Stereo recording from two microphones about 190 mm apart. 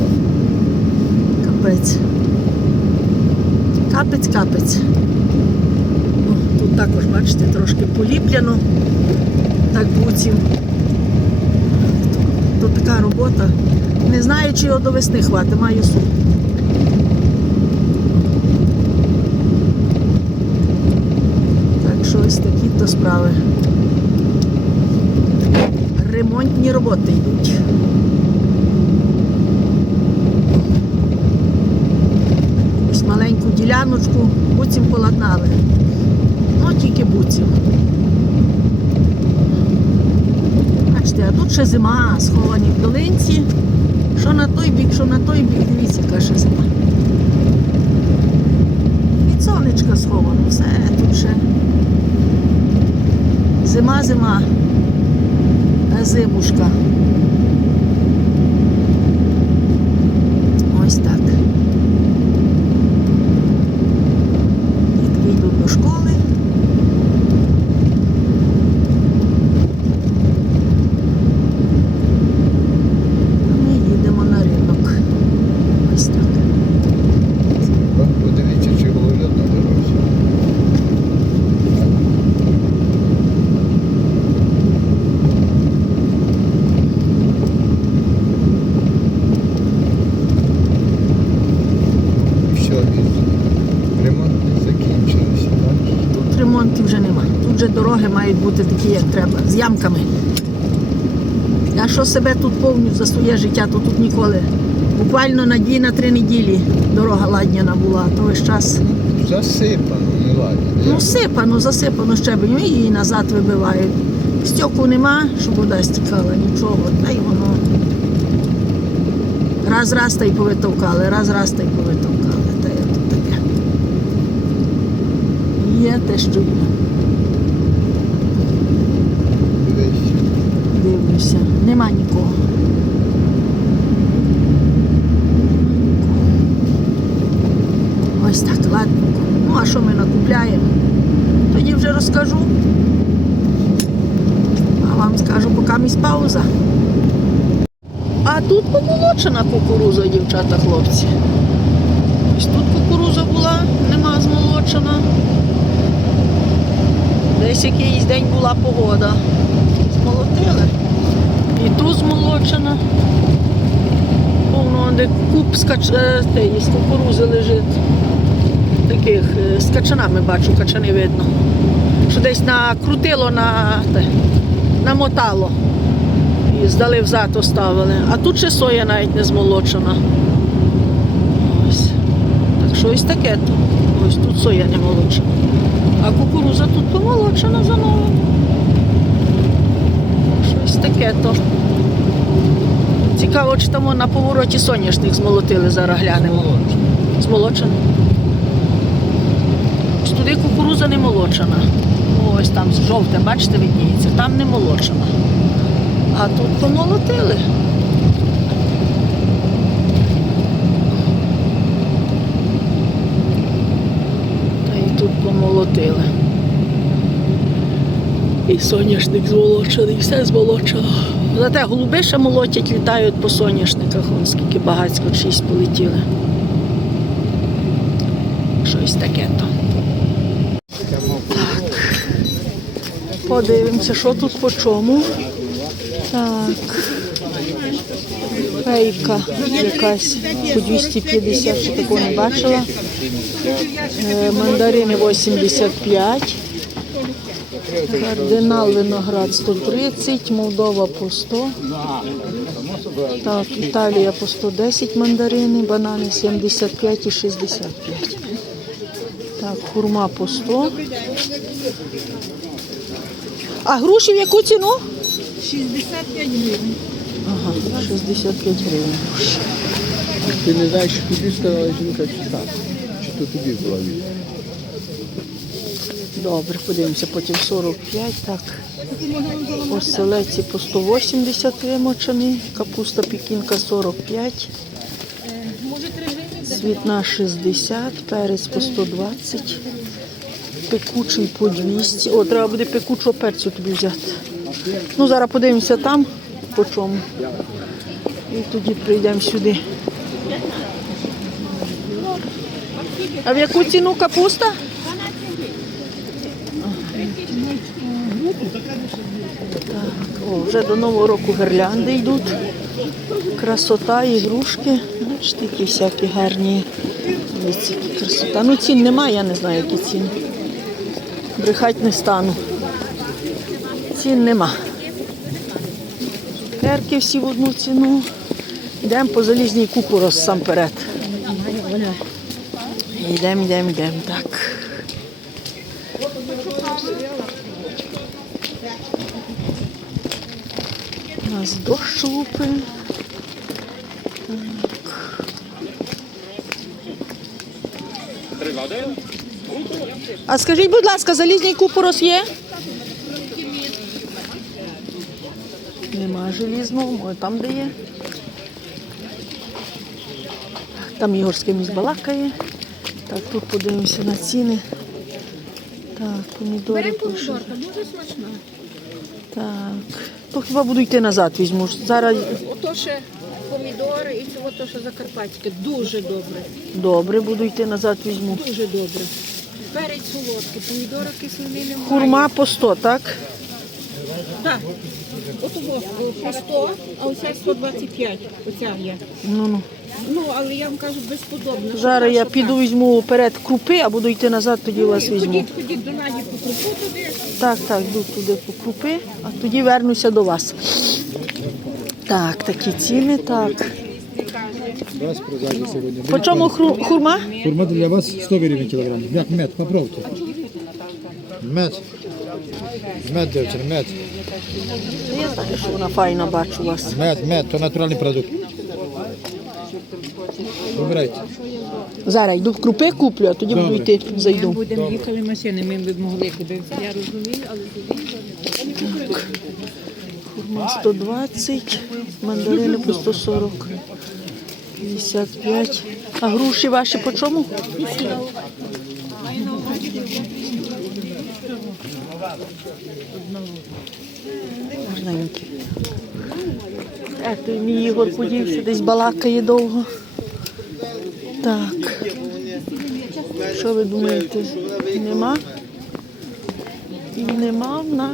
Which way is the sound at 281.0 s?
35° right (ahead or behind).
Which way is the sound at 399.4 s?
20° right (ahead or behind).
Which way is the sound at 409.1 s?
55° right (ahead or behind).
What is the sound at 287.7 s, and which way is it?
Speech, 10° right (ahead or behind).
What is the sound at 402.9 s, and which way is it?
Speech, 25° right (ahead or behind).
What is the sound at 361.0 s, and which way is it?
Speech, 5° right (ahead or behind).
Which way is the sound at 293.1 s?
10° left (ahead or behind).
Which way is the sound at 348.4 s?
Centre (ahead or behind).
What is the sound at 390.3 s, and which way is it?
Speech, 35° right (ahead or behind).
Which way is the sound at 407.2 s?
40° right (ahead or behind).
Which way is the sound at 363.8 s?
20° right (ahead or behind).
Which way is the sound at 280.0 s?
5° right (ahead or behind).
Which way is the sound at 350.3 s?
15° right (ahead or behind).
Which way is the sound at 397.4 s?
5° right (ahead or behind).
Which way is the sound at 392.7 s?
5° right (ahead or behind).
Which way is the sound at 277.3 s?
Centre (ahead or behind).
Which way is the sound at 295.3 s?
20° right (ahead or behind).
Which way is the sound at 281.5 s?
15° right (ahead or behind).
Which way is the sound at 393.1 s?
20° right (ahead or behind).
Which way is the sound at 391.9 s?
25° right (ahead or behind).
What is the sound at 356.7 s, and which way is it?
Speech, 5° left (ahead or behind).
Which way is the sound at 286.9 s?
25° right (ahead or behind).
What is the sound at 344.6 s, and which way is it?
Speech, centre (ahead or behind).